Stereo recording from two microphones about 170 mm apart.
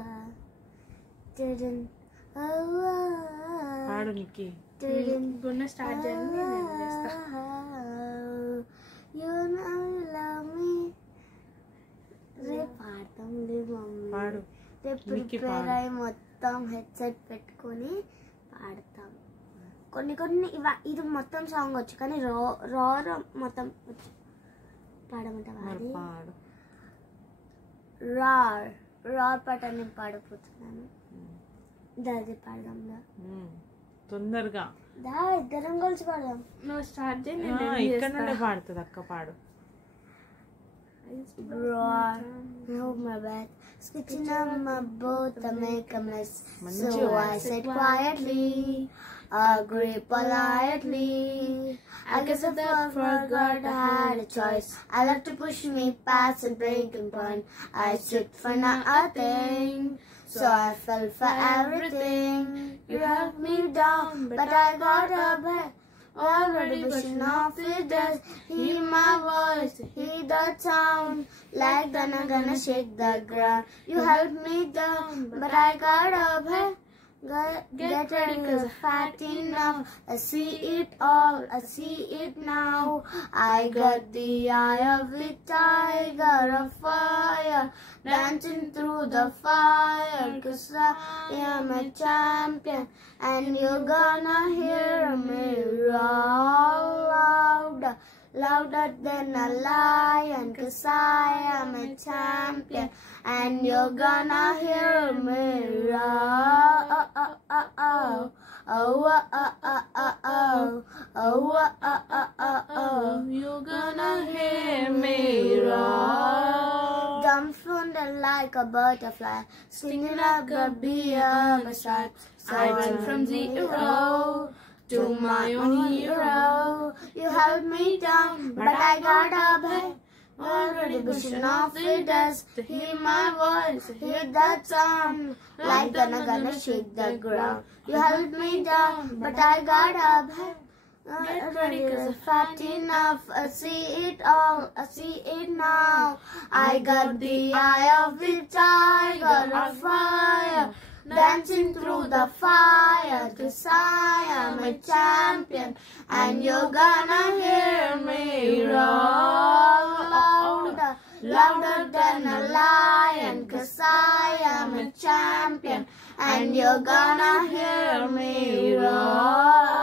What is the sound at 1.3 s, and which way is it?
A child's voice, 15° left (ahead or behind).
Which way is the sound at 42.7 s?
15° left (ahead or behind).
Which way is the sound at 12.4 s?
15° left (ahead or behind).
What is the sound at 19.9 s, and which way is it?
A child's voice, 15° left (ahead or behind).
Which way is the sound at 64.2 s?
15° left (ahead or behind).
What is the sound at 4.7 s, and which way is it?
Speech, 20° left (ahead or behind).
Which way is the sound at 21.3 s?
15° left (ahead or behind).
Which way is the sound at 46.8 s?
5° left (ahead or behind).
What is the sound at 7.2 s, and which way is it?
Humming, 15° left (ahead or behind).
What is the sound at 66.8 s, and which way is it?
Child singing, 20° left (ahead or behind).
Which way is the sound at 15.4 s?
15° left (ahead or behind).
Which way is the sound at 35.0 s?
20° left (ahead or behind).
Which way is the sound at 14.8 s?
15° left (ahead or behind).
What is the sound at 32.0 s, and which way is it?
A woman's voice, 15° left (ahead or behind).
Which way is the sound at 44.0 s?
15° left (ahead or behind).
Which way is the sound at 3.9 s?
Centre (ahead or behind).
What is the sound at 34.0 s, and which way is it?
A woman's voice, 5° left (ahead or behind).